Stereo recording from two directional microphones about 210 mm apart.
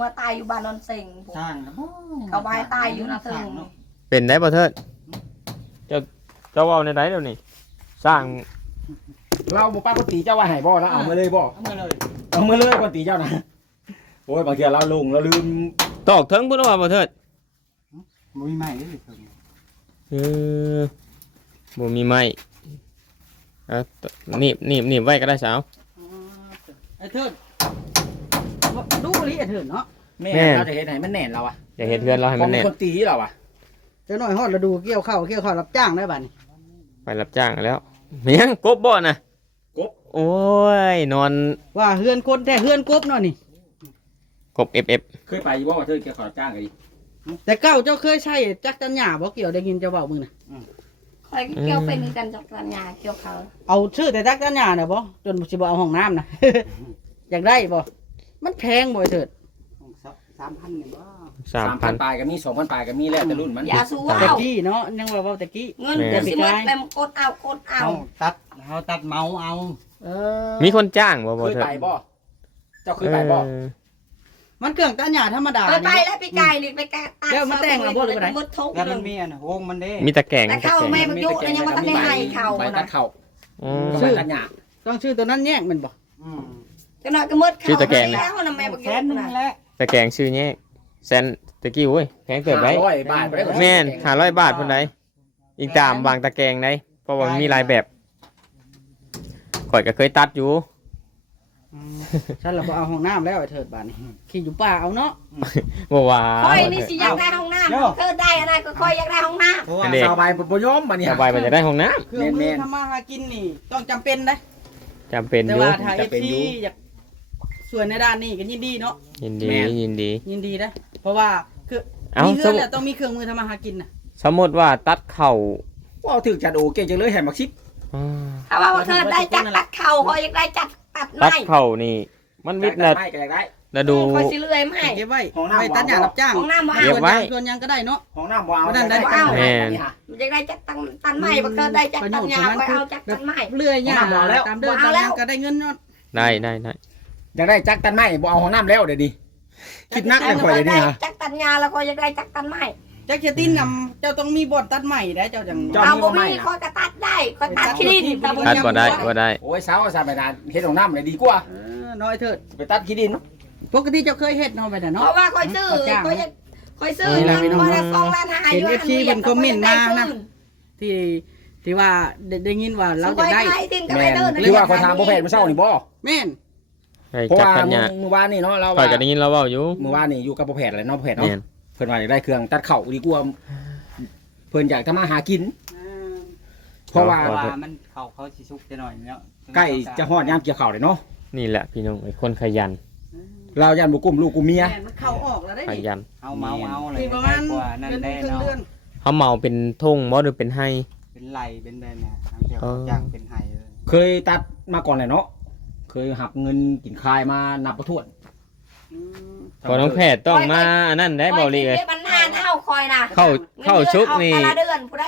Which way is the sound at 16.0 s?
30° left (ahead or behind).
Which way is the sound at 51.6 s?
35° left (ahead or behind).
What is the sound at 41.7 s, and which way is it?
Speech, 35° left (ahead or behind).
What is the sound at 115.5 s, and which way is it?
Speech, 40° right (ahead or behind).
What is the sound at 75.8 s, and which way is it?
Speech, 50° left (ahead or behind).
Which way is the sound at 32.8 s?
40° left (ahead or behind).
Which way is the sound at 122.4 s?
45° right (ahead or behind).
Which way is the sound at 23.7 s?
25° left (ahead or behind).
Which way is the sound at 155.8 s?
10° left (ahead or behind).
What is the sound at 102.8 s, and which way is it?
Speech, 40° left (ahead or behind).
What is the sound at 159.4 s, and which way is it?
Speech, 50° left (ahead or behind).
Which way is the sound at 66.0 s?
15° left (ahead or behind).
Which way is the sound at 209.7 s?
30° left (ahead or behind).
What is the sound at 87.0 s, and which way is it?
Speech, 40° left (ahead or behind).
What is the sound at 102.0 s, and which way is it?
Speech, 25° left (ahead or behind).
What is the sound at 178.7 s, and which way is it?
Speech, 20° left (ahead or behind).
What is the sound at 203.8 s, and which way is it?
Speech, 55° left (ahead or behind).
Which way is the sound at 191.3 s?
5° left (ahead or behind).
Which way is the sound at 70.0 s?
25° left (ahead or behind).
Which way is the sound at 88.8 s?
10° left (ahead or behind).